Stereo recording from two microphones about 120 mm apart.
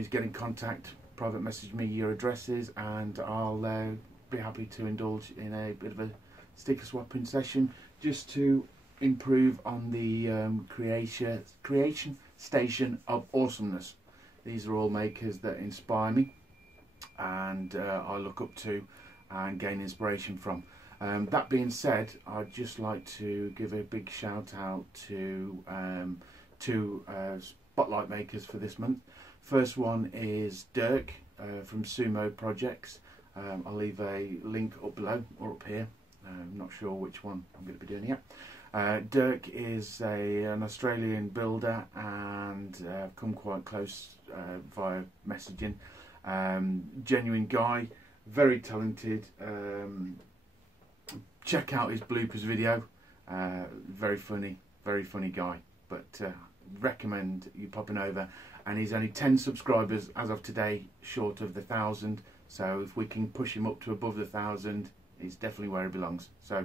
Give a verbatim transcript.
get in contact, private message me your addresses, and I'll uh, be happy to indulge in a bit of a sticker swapping session just to improve on the um, creation creation station of awesomeness. These are all makers that inspire me and uh, I look up to and gain inspiration from. Um, that being said, I'd just like to give a big shout out to um, two uh, spotlight makers for this month. First one is Dirk uh, from Sumo Projects. Um, I'll leave a link up below or up here. I'm not sure which one I'm going to be doing yet. Uh, Dirk is a, an Australian builder, and uh, come quite close uh, via messaging. Um, genuine guy, very talented. Um, check out his bloopers video. Uh, very funny, very funny guy. But uh, recommend you popping over. And he's only ten subscribers as of today, short of the thousand. So if we can push him up to above the thousand, he's definitely where he belongs. So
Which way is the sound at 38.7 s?
25° right (ahead or behind).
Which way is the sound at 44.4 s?
25° right (ahead or behind).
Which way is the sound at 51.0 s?
20° right (ahead or behind).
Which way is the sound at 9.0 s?
35° right (ahead or behind).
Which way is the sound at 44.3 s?
25° right (ahead or behind).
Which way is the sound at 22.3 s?
25° right (ahead or behind).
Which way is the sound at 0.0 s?
25° right (ahead or behind).